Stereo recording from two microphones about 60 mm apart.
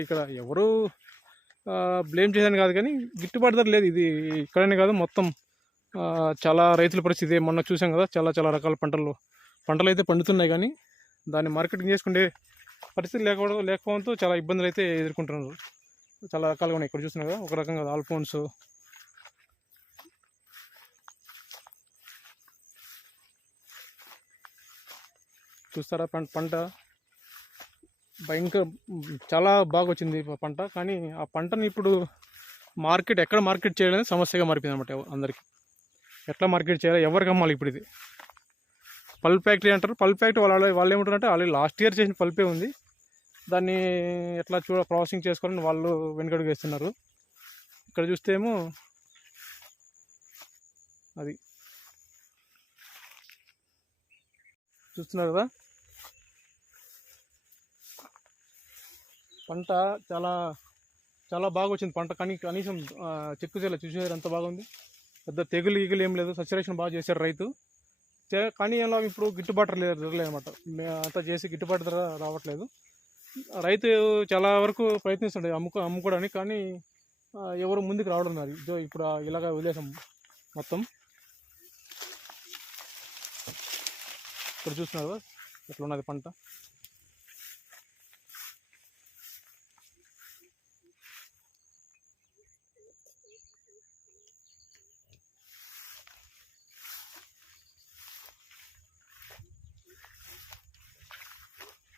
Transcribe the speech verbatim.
ఇక్కడ ఎవరు బ్లేమ్ చేశాను కాదు, కానీ గిట్టుబాటు ధర లేదు. ఇది ఇక్కడనే కాదు, మొత్తం చాలా రైతుల పరిస్థితి మొన్న చూసాం కదా. చాలా చాలా రకాల పంటలు పంటలు అయితే పండుతున్నాయి, కానీ దాన్ని మార్కెటింగ్ చేసుకునే పరిస్థితి లేకపోవడం లేకపోవడంతో చాలా ఇబ్బందులు అయితే ఎదుర్కొంటున్నారు. చాలా రకాలుగా ఉన్నాయి. ఇక్కడ చూస్తున్నాం కదా, ఒక రకంగా ఆల్ఫోన్స్, చూస్తారా పంట పంట భయంకర చాలా బాగా వచ్చింది పంట. కానీ ఆ పంటని ఇప్పుడు మార్కెట్ ఎక్కడ మార్కెట్ చేయడానికి సమస్యగా మారిపోయింది అనమాట. అందరికీ ఎట్లా మార్కెట్ చేయాలి, ఎవరికి అమ్మాలి ఇప్పుడు? ఇది పల్ప్ ఫ్యాక్టరీ అంటారు. పల్ప్ ఫ్యాక్టరీ వాళ్ళు వాళ్ళు ఏమంటారంటే ఆల్రెడీ లాస్ట్ ఇయర్ చేసిన పల్పే ఉంది, దాన్ని ఎట్లా చూడ ప్రాసెసింగ్ చేసుకోవాలని వాళ్ళు వెనుకడుగు వేస్తున్నారు. ఇక్కడ చూస్తే ఏమో అది చూస్తున్నారు కదా, పంట చాలా చాలా బాగా వచ్చింది పంట. కానీ కనీసం చెక్కు చేయాలి, చూసేది ఎంత బాగుంది, పెద్ద తెగులు ఈగులు ఏం లేదు, సస్యరేషన్ బాగా చేశారు రైతు. కానీ ఎలా ఇప్పుడు గిట్టుబాటు లేదు అనమాట. అంతా చేసి గిట్టుబాటు ధర రావట్లేదు. రైతు చాలా వరకు ప్రయత్నిస్తుండే అమ్ముకో అమ్ముకోవడానికి, కానీ ఎవరు ముందుకు రావడం అది. ఇదో ఇప్పుడు ఇలాగ వదిలేసాం మొత్తం. ఇక్కడ చూస్తున్నారు ఎట్లా ఉన్నది పంట.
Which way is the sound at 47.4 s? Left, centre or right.
Left.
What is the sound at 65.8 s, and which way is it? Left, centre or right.
A man's voice, right.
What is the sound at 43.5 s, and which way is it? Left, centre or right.
A man's voice, left.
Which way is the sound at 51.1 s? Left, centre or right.
Left.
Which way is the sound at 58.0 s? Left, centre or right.
Left.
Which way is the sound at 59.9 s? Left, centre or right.
Right.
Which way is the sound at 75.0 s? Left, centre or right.
Centre.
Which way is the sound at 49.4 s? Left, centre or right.
Left.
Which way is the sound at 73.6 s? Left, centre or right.
Centre.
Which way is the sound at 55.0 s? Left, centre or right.
Right.